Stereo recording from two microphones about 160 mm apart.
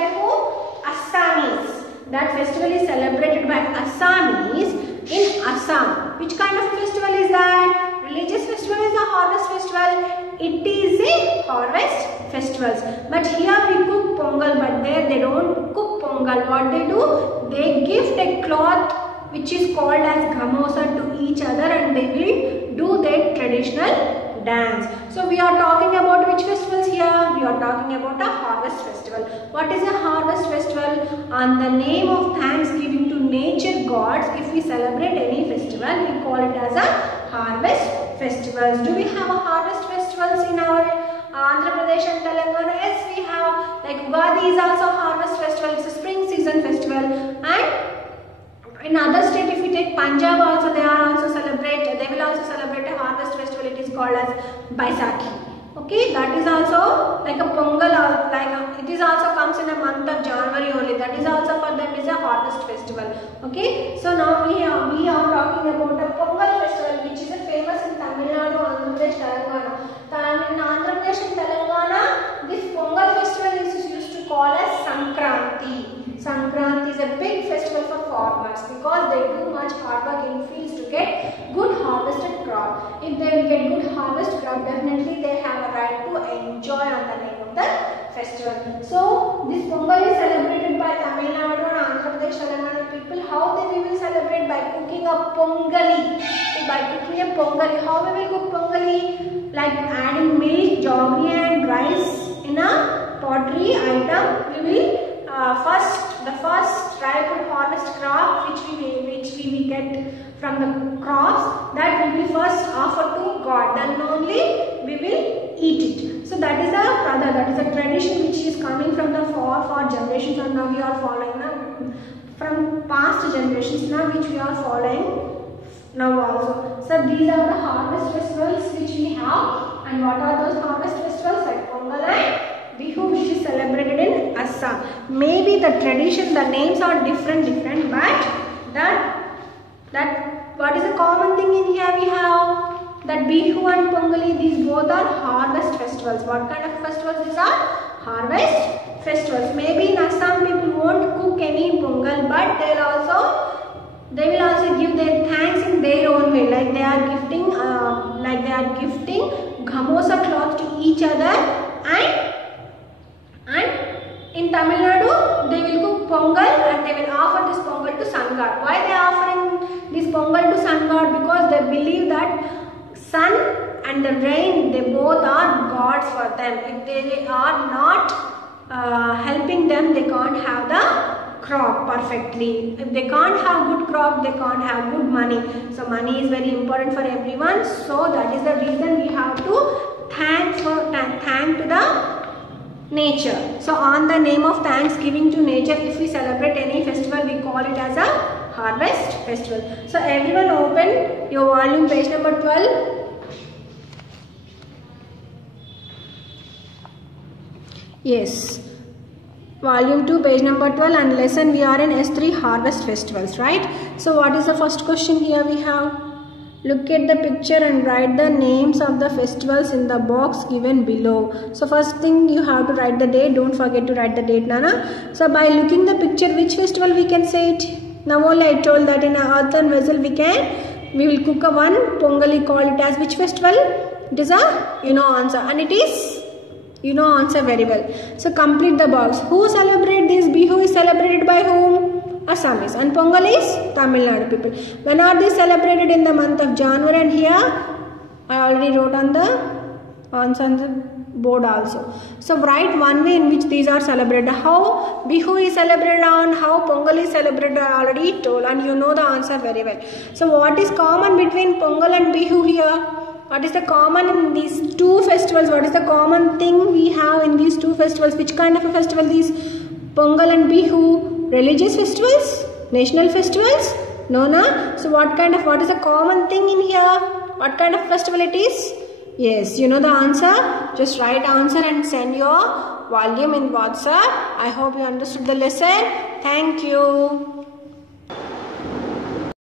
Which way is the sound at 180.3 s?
5° left (ahead or behind).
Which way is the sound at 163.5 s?
Centre (ahead or behind).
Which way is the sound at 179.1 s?
5° left (ahead or behind).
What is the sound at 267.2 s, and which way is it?
A woman's voice, 40° left (ahead or behind).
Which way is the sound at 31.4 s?
5° left (ahead or behind).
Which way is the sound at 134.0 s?
5° left (ahead or behind).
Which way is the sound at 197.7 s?
5° left (ahead or behind).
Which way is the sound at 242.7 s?
40° left (ahead or behind).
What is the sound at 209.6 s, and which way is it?
A woman's voice, 30° left (ahead or behind).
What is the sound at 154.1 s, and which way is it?
A woman's voice, centre (ahead or behind).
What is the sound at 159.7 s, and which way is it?
A woman's voice, centre (ahead or behind).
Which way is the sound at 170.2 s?
5° left (ahead or behind).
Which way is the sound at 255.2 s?
45° left (ahead or behind).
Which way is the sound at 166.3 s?
Centre (ahead or behind).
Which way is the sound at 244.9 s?
40° left (ahead or behind).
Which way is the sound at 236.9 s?
40° left (ahead or behind).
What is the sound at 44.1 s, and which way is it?
A woman's voice, centre (ahead or behind).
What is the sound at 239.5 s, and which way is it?
A woman's voice, 40° left (ahead or behind).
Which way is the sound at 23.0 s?
Centre (ahead or behind).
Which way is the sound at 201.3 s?
5° left (ahead or behind).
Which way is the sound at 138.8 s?
Centre (ahead or behind).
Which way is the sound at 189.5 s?
Centre (ahead or behind).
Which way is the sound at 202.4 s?
45° left (ahead or behind).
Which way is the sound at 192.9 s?
5° right (ahead or behind).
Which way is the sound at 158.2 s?
Centre (ahead or behind).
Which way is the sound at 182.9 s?
5° left (ahead or behind).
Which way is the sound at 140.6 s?
Centre (ahead or behind).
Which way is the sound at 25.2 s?
Centre (ahead or behind).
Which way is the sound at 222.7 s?
35° left (ahead or behind).